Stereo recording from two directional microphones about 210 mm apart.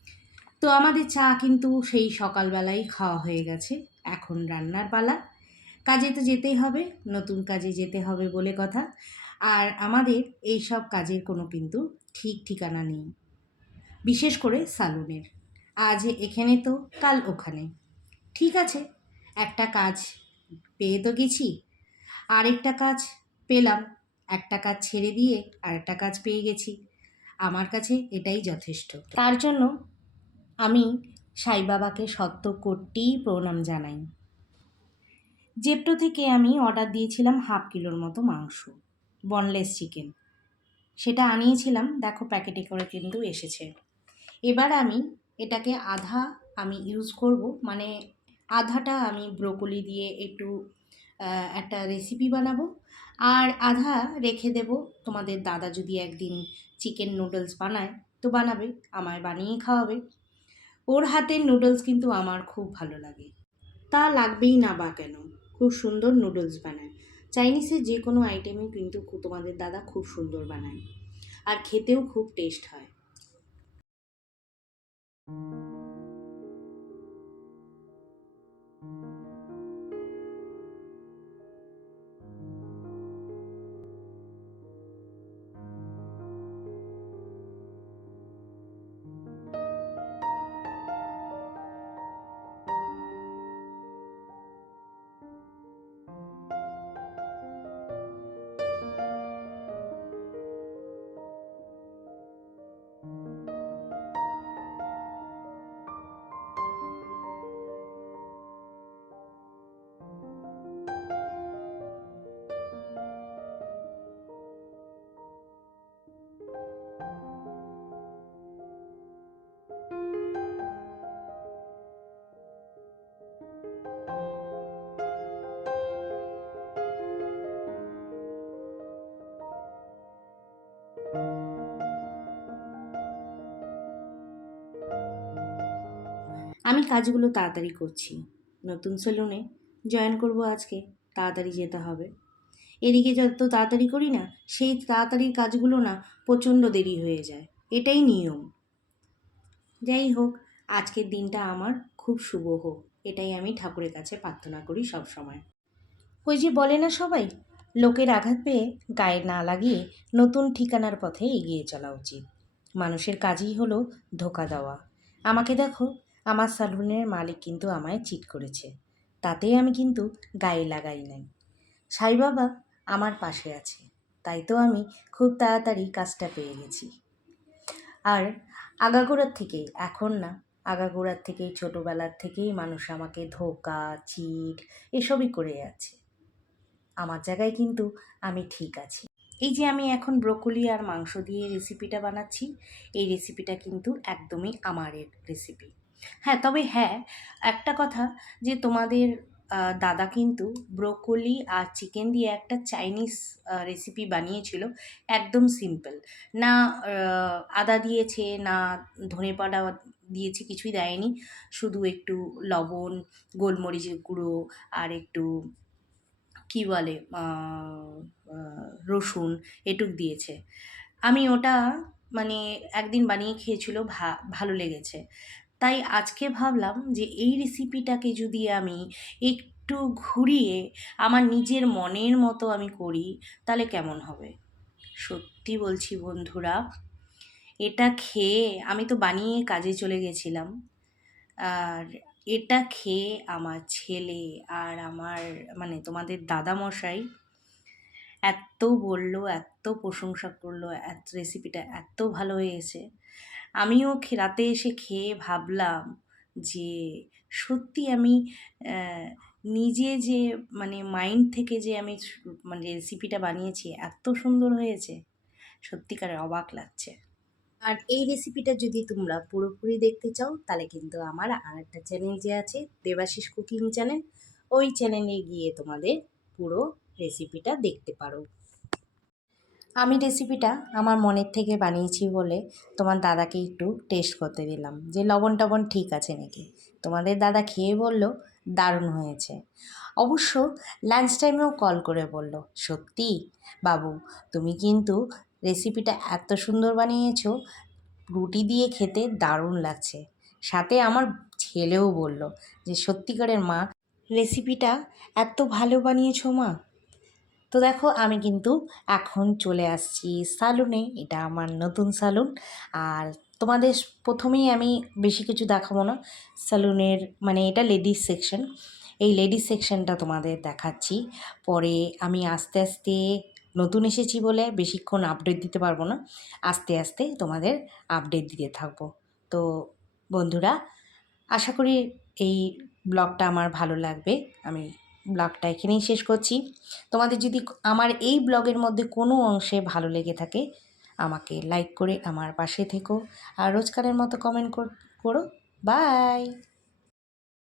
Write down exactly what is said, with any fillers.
তো আমাদের চা কিন্তু সেই সকালবেলায় খাওয়া হয়ে গেছে, এখন রান্নার পালা। কাজে তো যেতেই হবে, নতুন কাজে যেতে হবে বলে কথা। আর আমাদের এই সব কাজের কোনো কিন্তু ঠিক ঠিকানা নেই, বিশেষ করে সালুনের। আজ এখানে তো কাল ওখানে। ঠিক আছে, একটা কাজ পেয়ে তো গেছি, আরেকটা কাজ পেলাম, একটা কাজ ছেড়ে দিয়ে আরেকটা কাজ পেয়ে গেছি। আমার কাছে এটাই যথেষ্ট। তার জন্য আমি সাই বাবাকে শত কোটি প্রণাম জানাই। জেপ্টো থেকে আমি অর্ডার দিয়েছিলাম হাফ কিলোর মতো মাংস, বনলেস চিকেন, সেটা আনিয়েছিলাম। দেখো প্যাকেটে করে কিন্তু এসেছে। এবার আমি এটাকে আধা আমি ইউজ করব, মানে আধাটা আমি ব্রোকলি দিয়ে একটু একটা রেসিপি বানাবো, আর আধা রেখে দেব। তোমাদের দাদা যদি একদিন চিকেন নুডলস বানায় তো বানাবে, আমায় বানিয়ে খাওয়াবে। ওর হাতের নুডলস কিন্তু আমার খুব ভালো লাগে, তা লাগবেই না বা কেন, খুব সুন্দর নুডলস বানায়। চাইনিজের যে কোনো আইটেমই কিন্তু তোমাদের দাদা খুব সুন্দর বানায়, আর খেতেও খুব টেস্ট হয়। আমি কাজগুলো তাড়াতাড়ি করছি, নতুন সেলুনে জয়েন করব আজকে, তাড়াতাড়ি যেতে হবে। এদিকে যত তাড়াতাড়ি করি না, সেই তাড়াতাড়ির কাজগুলো না প্রচণ্ড দেরি হয়ে যায়, এটাই নিয়ম। যাই হোক, আজকের দিনটা আমার খুব শুভ হোক, এটাই আমি ঠাকুরের কাছে প্রার্থনা করি সব সময়। ওই যে বলে না সবাই, লোকের আঘাত পেয়ে গায়ে না লাগিয়ে নতুন ঠিকানার পথে এগিয়ে চলা উচিত। মানুষের কাজই হলো ধোঁকা দেওয়া। আমাকে দেখো, আমার সালুনের মালিক কিন্তু আমায় চিট করেছে, তাতে আমি কিন্তু গায়ে লাগাই নাই। সাই বাবা আমার পাশে আছে, তাই তো আমি খুব তাড়াতাড়ি কাজটা পেয়ে গেছি। আর আগাগোড়ার থেকেই, এখন না, আগাগোড়ার থেকেই, ছোটোবেলার থেকেই মানুষ আমাকে ধোঁকা, চিট এসবই করে যাচ্ছে। আমার জায়গায় কিন্তু আমি ঠিক আছি। এই যে আমি এখন ব্রোকলি আর মাংস দিয়ে রেসিপিটা বানাচ্ছি, এই রেসিপিটা কিন্তু একদমই আমার রেসিপি। হ্যাঁ, তবে হ্যাঁ একটা কথা, যে তোমাদের দাদা কিন্তু ব্রোকলি আর চিকেন দিয়ে একটা চাইনিজ রেসিপি বানিয়েছিল, একদম সিম্পল, না আদা দিয়েছে, না ধনেপাতা দিয়েছে, কিছুই দেয়নি, শুধু একটু লবণ, গোলমরিচের গুঁড়ো আর একটু কী বলে রসুন এটুক দিয়েছে। আমি ওটা মানে একদিন বানিয়ে খেয়েছিল, ভা ভালো লেগেছে। তাই আজকে ভাবলাম যে এই রেসিপিটাকে যদি আমি একটু ঘুরিয়ে আমার নিজের মনের মতো আমি করি তাহলে কেমন হবে। সত্যি বলছি বন্ধুরা, এটা খেয়ে আমি তো বানিয়ে কাজে চলে গেছিলাম, আর এটা খেয়ে আমার ছেলে আর আমার মানে তোমাদের দাদামশাই এত বললো, এত প্রশংসা করলো, এত রেসিপিটা এত ভালো হয়েছে। আমিও রাতে এসে খেয়ে ভাবলাম যে সত্যি আমি নিজে যে মানে মাইন্ড থেকে যে আমি মানে রেসিপিটা বানিয়েছি এত সুন্দর হয়েছে, সত্যিকারের অবাক লাগছে। আর এই রেসিপিটা যদি তোমরা পুরোপুরি দেখতে চাও তাহলে কিন্তু আমার আর একটা চ্যানেল যে আছে দেবাশিস কুকিং চ্যানেল, ওই চ্যানেলে গিয়ে তোমাদের পুরো রেসিপিটা দেখতে পারো। আমি রেসিপিটা আমার মনের থেকে বানিয়েছি বলে তোমার দাদাকে একটু টেস্ট করতে দিলাম যে লবণ টবণ ঠিক আছে নাকি। তোমাদের দাদা খেয়ে বলল দারুণ হয়েছে। অবশ্য লাঞ্চ টাইমেও কল করে বলল, সত্যি বাবু তুমি কিন্তু রেসিপিটা এত সুন্দর বানিয়েছো, রুটি দিয়ে খেতে দারুণ লাগছে। সাথে আমার ছেলেও বলল যে সত্যিকারের মা রেসিপিটা এত ভালো বানিয়েছো মা। তো দেখো আমি কিন্তু এখন চলে আসছি সালুনে, এটা আমার নতুন সালুন। আর তোমাদের প্রথমেই আমি বেশি কিছু দেখাবো না, সালুনের মানে এটা লেডিস সেকশন, এই লেডিস সেকশনটা তোমাদের দেখাচ্ছি পরে। আমি আস্তে আস্তে নতুন এসেছি বলে বেশিক্ষণ আপডেট দিতে পারবো না, আস্তে আস্তে তোমাদের আপডেট দিতে থাকবো। তো বন্ধুরা আশা করি এই ব্লগটা আমার ভালো লাগবে। আমি ব্লগটা এখানেই শেষ করছি। তোমাদের যদি আমার এই ব্লগের মধ্যে কোনো অংশে ভালো লেগে থাকে আমাকে লাইক করে আমার পাশে থেকো, আর রোজকারের মতো কমেন্ট করো। বাই।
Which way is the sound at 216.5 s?
Centre (ahead or behind).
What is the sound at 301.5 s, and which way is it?
A woman's voice, 20° left (ahead or behind).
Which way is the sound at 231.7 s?
Centre (ahead or behind).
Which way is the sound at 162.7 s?
20° left (ahead or behind).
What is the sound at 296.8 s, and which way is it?
Speech, 25° left (ahead or behind).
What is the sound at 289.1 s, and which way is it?
A woman's voice, centre (ahead or behind).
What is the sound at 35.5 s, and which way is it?
A woman's voice, 15° left (ahead or behind).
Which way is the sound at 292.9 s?
Centre (ahead or behind).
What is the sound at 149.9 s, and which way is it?
A woman's voice, 20° left (ahead or behind).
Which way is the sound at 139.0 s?
20° left (ahead or behind).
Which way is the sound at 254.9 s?
5° left (ahead or behind).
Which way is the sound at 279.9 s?
Centre (ahead or behind).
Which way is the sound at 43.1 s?
Centre (ahead or behind).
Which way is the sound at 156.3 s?
20° left (ahead or behind).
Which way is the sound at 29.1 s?
25° left (ahead or behind).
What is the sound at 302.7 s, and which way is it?
Speech, centre (ahead or behind).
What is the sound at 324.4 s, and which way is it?
A woman's voice, 25° left (ahead or behind).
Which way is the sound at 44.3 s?
20° left (ahead or behind).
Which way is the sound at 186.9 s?
10° left (ahead or behind).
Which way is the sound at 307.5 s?
25° left (ahead or behind).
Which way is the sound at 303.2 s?
20° left (ahead or behind).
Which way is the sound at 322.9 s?
Centre (ahead or behind).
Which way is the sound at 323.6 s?
25° left (ahead or behind).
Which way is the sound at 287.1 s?
Centre (ahead or behind).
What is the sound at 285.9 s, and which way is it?
Speech, 30° left (ahead or behind).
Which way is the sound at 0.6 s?
20° left (ahead or behind).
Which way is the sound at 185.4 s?
10° left (ahead or behind).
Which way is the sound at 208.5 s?
5° left (ahead or behind).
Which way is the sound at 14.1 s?
20° left (ahead or behind).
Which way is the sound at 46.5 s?
20° left (ahead or behind).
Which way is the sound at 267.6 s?
15° left (ahead or behind).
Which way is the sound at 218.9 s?
5° left (ahead or behind).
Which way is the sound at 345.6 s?
25° left (ahead or behind).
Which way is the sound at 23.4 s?
20° left (ahead or behind).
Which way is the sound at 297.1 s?
5° right (ahead or behind).